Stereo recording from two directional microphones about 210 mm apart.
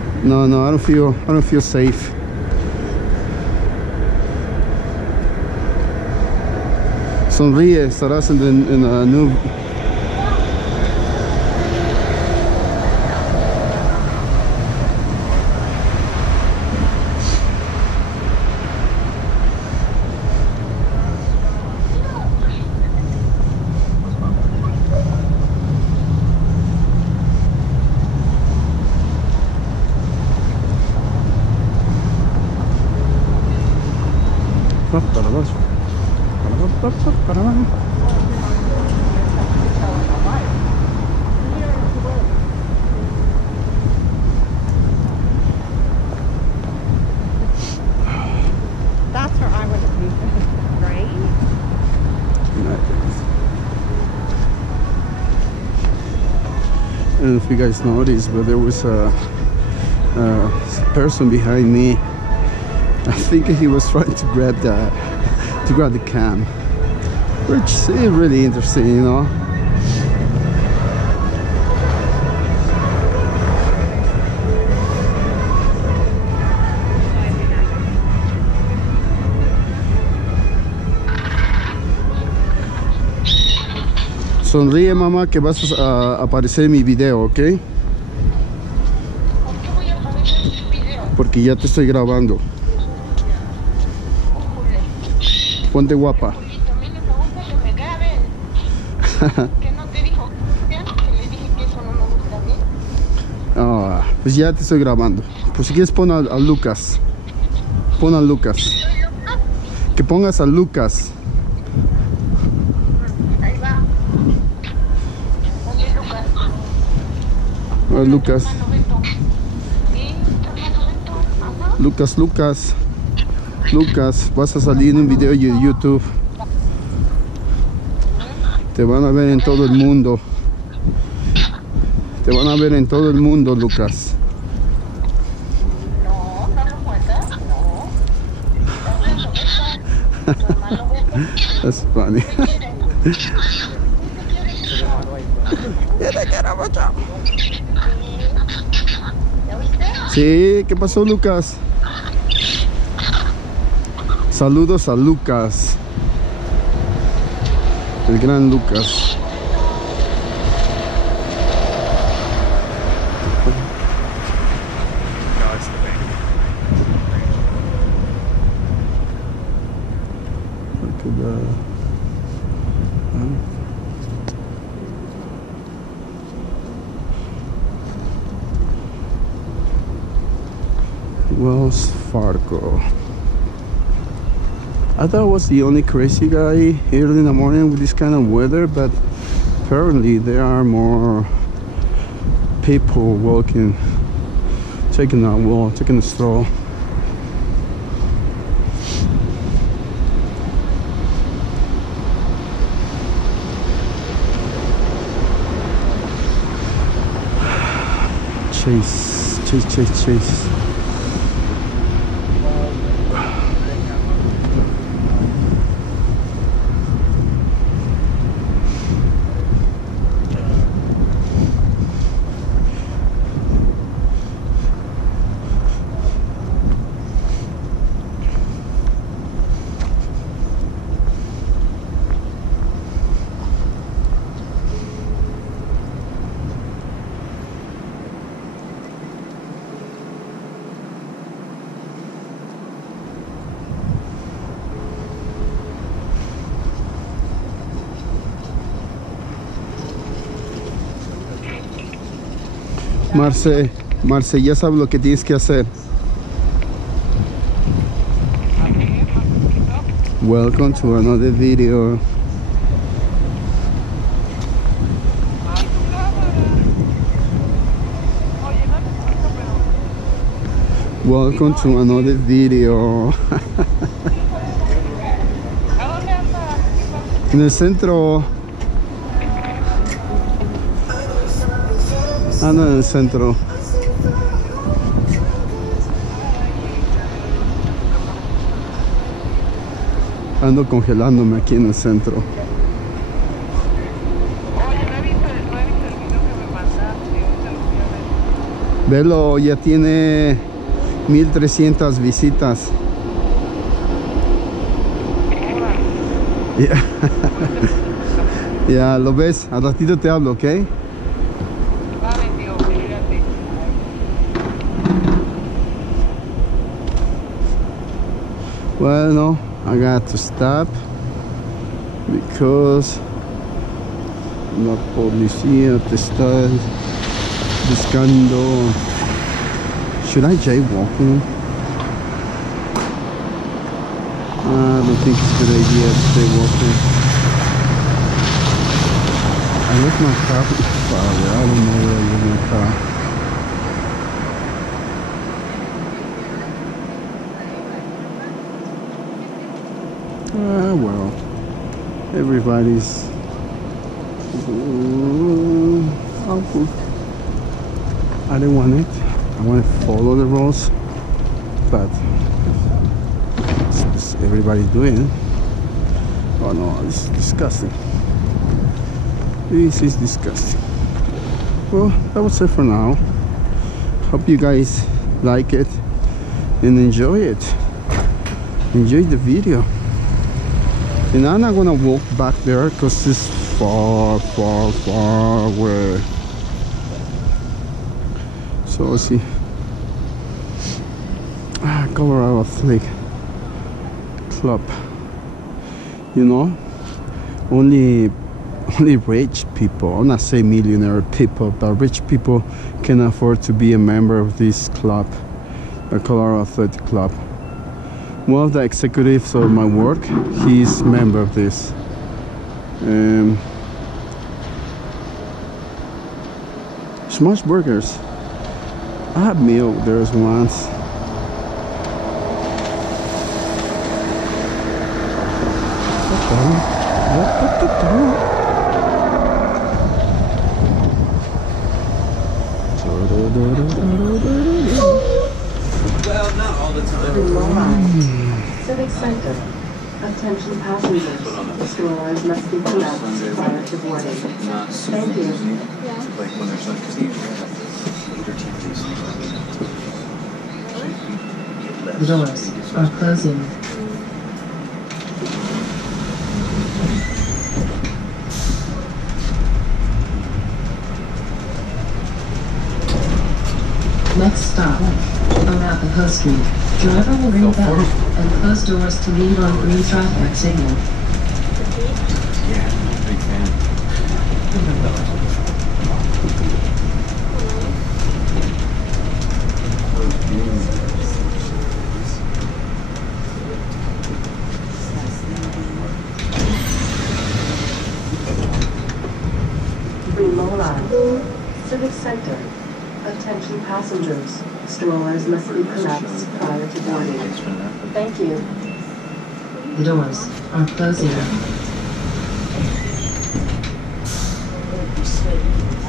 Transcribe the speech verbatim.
No, no, I don't feel, I don't feel safe. Sonríe, estarás en, en la nube. That's where I would have been, right? I don't know if you guys noticed, but there was a, a person behind me. I think he was trying to grab the to grab the cam, which is really interesting, you know. Sonríe, mamá, que vas a aparecer en mi video, ¿ok? ¿Por qué voy a aparecer en mi video? Porque ya te estoy grabando. Ponte guapa. Y también me gusta que me graben. ¿Que no te dijo que le dije que eso no me gusta a mí? Ah, pues ya te estoy grabando. Pues si quieres pon a, a Lucas. Pon a Lucas. Que pongas a Lucas. Ahí va. Oye, Lucas. Hola, Lucas. Lucas, Lucas. Lucas, vas a salir en un video de YouTube. Te van a ver en todo el mundo. Te van a ver en todo el mundo, Lucas. No, no lo cuentas, no. That's funny. Yo te quiero mucho. Sí, ¿qué pasó, Lucas? Saludos a Lucas, el gran Lucas. Wells Fargo. I thought I was the only crazy guy early in the morning with this kind of weather, but apparently there are more people walking, taking a walk, taking a stroll. Chase, chase, chase, chase. Marce, Marce, ya sabes lo que tienes que hacer. Welcome to another video. Welcome to another video. En el centro. Ah, no, en el centro. Ando congelándome aquí en el centro. Velo, ya tiene mil trescientas visitas. Ya, yeah, lo ves, al ratito te hablo, ¿ok? Vale, tío, cuídate. Bueno, I got to stop because la policía te está buscando. Should I jaywalk him? I don't think it's a good idea to jaywalking. I left my car. I don't know where I left my car. Ah, well, everybody's. Uh, oh, I didn't want it. I want to follow the rules, but it's, everybody's doing. Oh no, this is disgusting. This is disgusting. Well, that was it for now. Hope you guys like it and enjoy it. Enjoy the video. And I'm not gonna walk back there because it's far, far, far away. So let's see. Ah, Colorado Athletic Club. You know, only only rich people, I'm not saying millionaire people, but rich people can afford to be a member of this club, the Colorado Athletic Club. One of the executives of my work, he's a member of this. Um, Smash Burgers. I had meal there once. Well, not all the time. Civic Center. Attention passengers. The strollers must be put out prior to boarding. Thank you. Yeah. Like when there's like, because they usually have eight or ten days. Doors are closing. Next stop, Arapahoe Street. Driver will ring bell and close doors to leave on green traffic signal. Yeah, I'm not a big fan. Remola, Civic Center. Attention passengers, strollers must be collapsed prior to boarding. Thank you. The doors are closing.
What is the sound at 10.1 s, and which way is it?
Vehicle, centre (ahead or behind).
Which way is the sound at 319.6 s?
30° right (ahead or behind).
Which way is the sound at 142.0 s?
25° right (ahead or behind).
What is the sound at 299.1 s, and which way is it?
Speech, 25° right (ahead or behind).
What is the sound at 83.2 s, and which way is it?
Bird, centre (ahead or behind).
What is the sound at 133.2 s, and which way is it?
Speech, 25° right (ahead or behind).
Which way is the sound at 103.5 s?
30° right (ahead or behind).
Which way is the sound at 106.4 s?
Centre (ahead or behind).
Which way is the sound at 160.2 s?
Centre (ahead or behind).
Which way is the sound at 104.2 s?
5° right (ahead or behind).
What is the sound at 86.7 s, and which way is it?
Speech, 10° left (ahead or behind).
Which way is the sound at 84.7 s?
10° left (ahead or behind).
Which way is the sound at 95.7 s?
30° right (ahead or behind).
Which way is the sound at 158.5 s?
Centre (ahead or behind).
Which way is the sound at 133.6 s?
Centre (ahead or behind).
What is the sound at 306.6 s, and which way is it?
Speech, 10° left (ahead or behind).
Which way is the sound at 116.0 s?
Centre (ahead or behind).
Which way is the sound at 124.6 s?
10° left (ahead or behind).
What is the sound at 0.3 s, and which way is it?
Speech, 25° right (ahead or behind).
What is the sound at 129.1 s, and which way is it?
A man's voice, 10° left (ahead or behind).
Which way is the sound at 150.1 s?
25° right (ahead or behind).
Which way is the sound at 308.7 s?
25° right (ahead or behind).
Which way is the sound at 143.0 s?
Centre (ahead or behind).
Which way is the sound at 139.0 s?
Centre (ahead or behind).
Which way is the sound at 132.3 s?
Centre (ahead or behind).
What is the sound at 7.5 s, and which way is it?
Speech, 10° left (ahead or behind).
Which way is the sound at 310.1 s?
10° left (ahead or behind).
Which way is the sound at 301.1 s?
10° left (ahead or behind).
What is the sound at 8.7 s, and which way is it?
Speech, 30° right (ahead or behind).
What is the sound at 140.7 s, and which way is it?
Speech, 5° left (ahead or behind).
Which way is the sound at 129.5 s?
Centre (ahead or behind).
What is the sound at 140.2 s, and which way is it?
Speech, 25° right (ahead or behind).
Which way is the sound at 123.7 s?
Centre (ahead or behind).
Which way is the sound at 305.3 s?
5° left (ahead or behind).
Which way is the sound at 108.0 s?
10° left (ahead or behind).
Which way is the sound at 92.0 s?
30° right (ahead or behind).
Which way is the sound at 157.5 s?
Centre (ahead or behind).